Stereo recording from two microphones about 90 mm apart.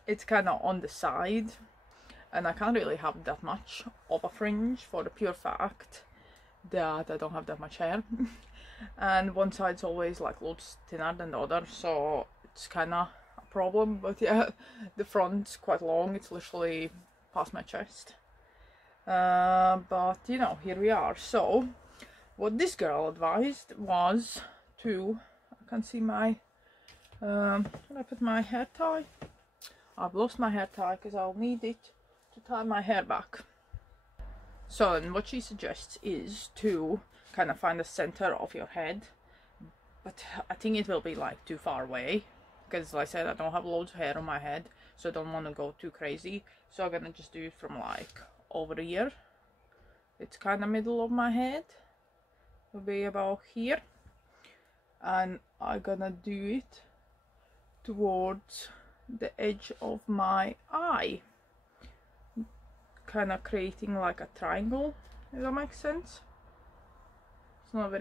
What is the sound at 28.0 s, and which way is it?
Speech, 10° left (ahead or behind).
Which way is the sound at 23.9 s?
Centre (ahead or behind).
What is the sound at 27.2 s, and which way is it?
Speech, 55° right (ahead or behind).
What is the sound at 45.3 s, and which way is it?
Speech, centre (ahead or behind).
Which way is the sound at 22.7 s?
Centre (ahead or behind).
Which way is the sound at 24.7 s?
30° right (ahead or behind).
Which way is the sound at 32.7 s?
10° right (ahead or behind).